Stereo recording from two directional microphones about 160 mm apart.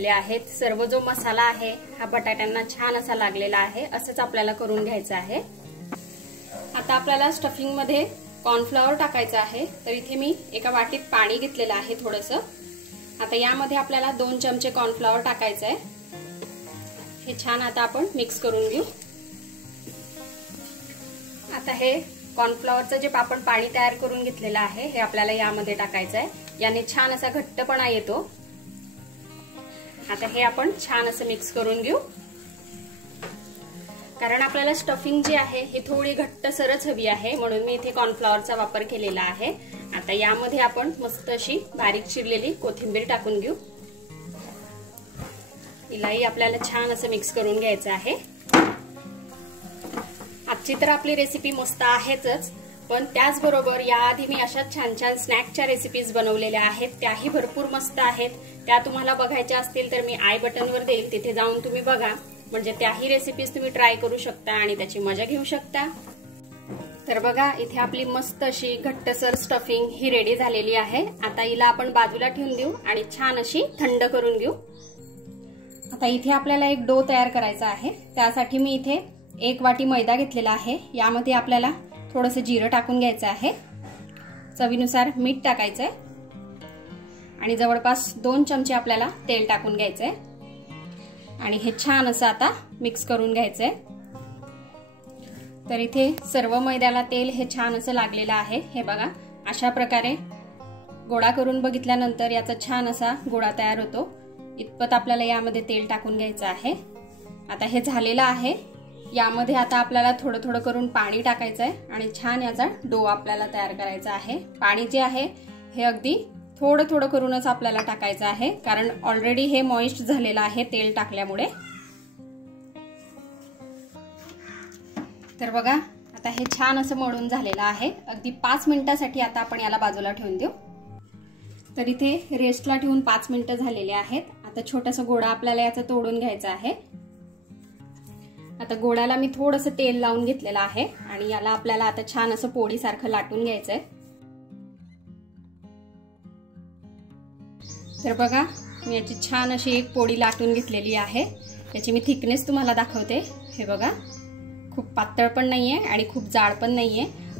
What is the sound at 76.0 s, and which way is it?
A woman's voice, 35° right (ahead or behind).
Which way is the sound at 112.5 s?
25° right (ahead or behind).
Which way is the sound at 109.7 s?
30° right (ahead or behind).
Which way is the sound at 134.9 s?
35° right (ahead or behind).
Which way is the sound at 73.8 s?
50° right (ahead or behind).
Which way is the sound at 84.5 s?
40° right (ahead or behind).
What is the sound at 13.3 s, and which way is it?
A woman's voice, 45° right (ahead or behind).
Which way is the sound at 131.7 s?
45° right (ahead or behind).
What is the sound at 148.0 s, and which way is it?
A woman's voice, 40° right (ahead or behind).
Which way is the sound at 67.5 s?
50° right (ahead or behind).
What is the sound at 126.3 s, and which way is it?
A woman's voice, 30° right (ahead or behind).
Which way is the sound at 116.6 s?
30° right (ahead or behind).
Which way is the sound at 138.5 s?
35° right (ahead or behind).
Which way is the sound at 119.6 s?
30° right (ahead or behind).